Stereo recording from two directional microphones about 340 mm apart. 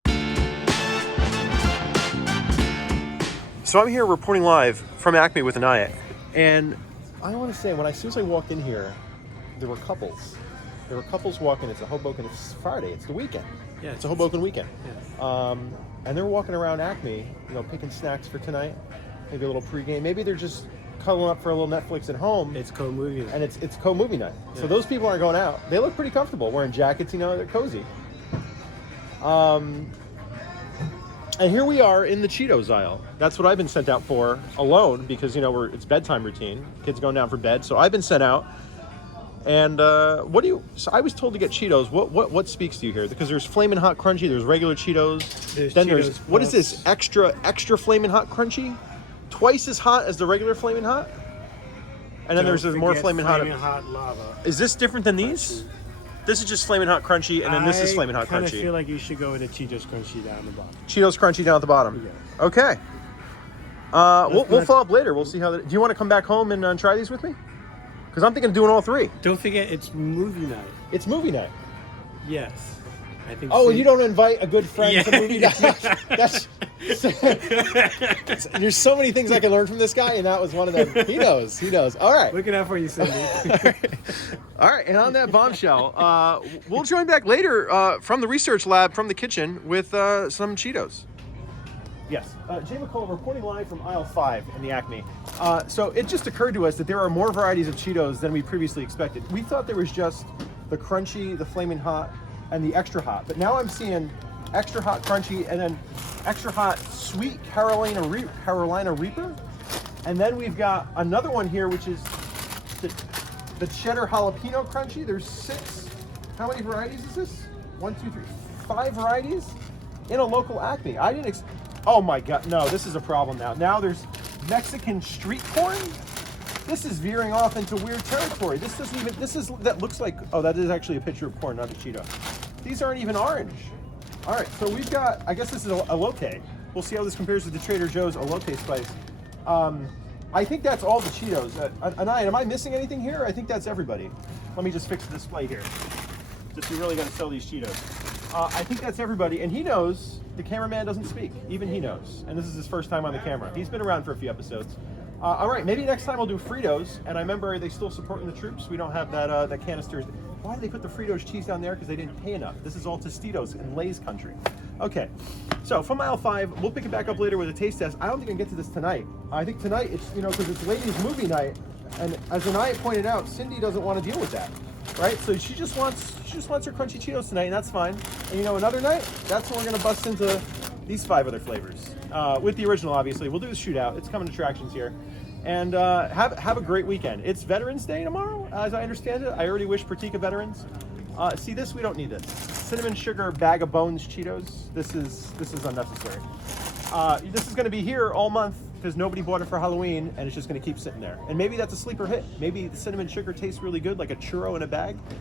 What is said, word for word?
So I'm here reporting live from Acme with Anaya, and I want to say, when I, as soon as I walked in here, there were couples. There were couples walking. It's a Hoboken. It's Friday. It's the weekend. Yeah, it's a Hoboken weekend. Yeah. Um, and they're walking around Acme, you know, picking snacks for tonight. Maybe a little pregame. Maybe they're just cuddling up for a little Netflix at home. It's co-movie night. And it's it's co-movie night. Yeah. So those people aren't going out. They look pretty comfortable, wearing jackets. You know, they're cozy. Um. And here we are in the Cheetos aisle. That's what I've been sent out for, alone, because, you know, we're it's bedtime routine. Kids going down for bed, so I've been sent out. And uh, what do you? So I was told to get Cheetos. What what what speaks to you here? Because there's Flamin' Hot Crunchy. There's regular Cheetos. There's then Cheetos there's Puffs. What is this? Extra extra Flamin' Hot Crunchy, twice as hot as the regular Flamin' Hot. And then Don't there's more Flamin' Hot. Flamin' Hot Lava. Is this different than these? This is just Flamin' Hot Crunchy, and then this is Flamin' Hot Crunchy. I kind of feel like you should go with a Cheetos Crunchy down the bottom. Cheetos Crunchy down at the bottom. Yeah. Okay. Uh, we'll we'll follow up later. We'll see how. The, do you want to come back home and uh, try these with me? Because I'm thinking of doing all three. Don't forget, it's movie night. It's movie night. Yes. I think. Oh, so. And you don't invite a good friend yeah. to movie night. That's. There's so many things I can learn from this guy, and that was one of them. He knows. He knows. All right. Looking out for you, Cindy. All right. All right. And on that bombshell, uh, we'll join back later uh, from the research lab, from the kitchen, with uh, some Cheetos. Yes. Uh, Jay McCullough reporting live from aisle five in the Acme. Uh, so it just occurred to us that there are more varieties of Cheetos than we previously expected. We thought there was just the crunchy, the Flamin' Hot, and the extra hot. But now I'm seeing extra hot crunchy, and then extra hot sweet Carolina Re- Carolina Reaper. And then we've got another one here, which is the, the cheddar jalapeno crunchy. There's six. How many varieties is this? One, two, three, five varieties in a local Acme. I didn't ex- Oh my God, no, this is a problem now. Now there's Mexican street corn. This is veering off into weird territory. This doesn't even, this is, that looks like, oh, that is actually a picture of corn, not a Cheeto. These aren't even orange. All right, so we've got, I guess this is a elote. We'll see how this compares to the Trader Joe's elote spice. Um, I think that's all the Cheetos. Uh, Anaya, am I missing anything here? I think that's everybody. Let me just fix the display here. Just we really got to sell these Cheetos. Uh, I think that's everybody, and he knows. The cameraman doesn't speak. Even he knows. And this is his first time on the camera. He's been around for a few episodes. Uh, all right, maybe next time we'll do Fritos. And I remember, are they still supporting the troops? We don't have that uh, that canister. Why did they put the Fritos cheese down there? Because they didn't pay enough. This is all Tostitos in Lay's country. Okay, so from aisle five, we'll pick it back up later with a taste test. I don't think I can get to this tonight. I think tonight, it's, you know, because it's ladies' movie night. And as Anaya pointed out, Cindy doesn't want to deal with that. Right, so she just wants she just wants her crunchy Cheetos tonight, and that's fine. And you know, another night, that's when we're gonna bust into these five other flavors uh, with the original. Obviously, we'll do the shootout. It's coming to Attractions here, and uh, have have a great weekend. It's Veterans Day tomorrow, as I understand it. I already wish Pratika veterans. Uh, see this? We don't need this. Cinnamon sugar bag of bones Cheetos. This is this is unnecessary. Uh, this is gonna be here all month because nobody bought it for Halloween, and it's just going to keep sitting there. And maybe that's a sleeper hit. Maybe the cinnamon sugar tastes really good, like a churro in a bag.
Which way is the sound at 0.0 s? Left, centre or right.
Centre.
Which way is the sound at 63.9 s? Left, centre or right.
Centre.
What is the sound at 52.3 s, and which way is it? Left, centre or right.
Speech, centre.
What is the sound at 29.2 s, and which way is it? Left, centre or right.
Speech, centre.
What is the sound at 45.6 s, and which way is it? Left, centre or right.
Speech, centre.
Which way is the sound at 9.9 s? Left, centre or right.
Centre.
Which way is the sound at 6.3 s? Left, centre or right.
Left.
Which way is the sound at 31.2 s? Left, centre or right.
Centre.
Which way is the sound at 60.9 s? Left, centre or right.
Centre.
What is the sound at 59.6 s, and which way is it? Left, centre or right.
Speech, left.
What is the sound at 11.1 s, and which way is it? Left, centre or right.
Speech, centre.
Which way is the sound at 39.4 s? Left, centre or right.
Centre.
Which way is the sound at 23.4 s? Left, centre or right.
Centre.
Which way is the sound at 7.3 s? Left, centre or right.
Centre.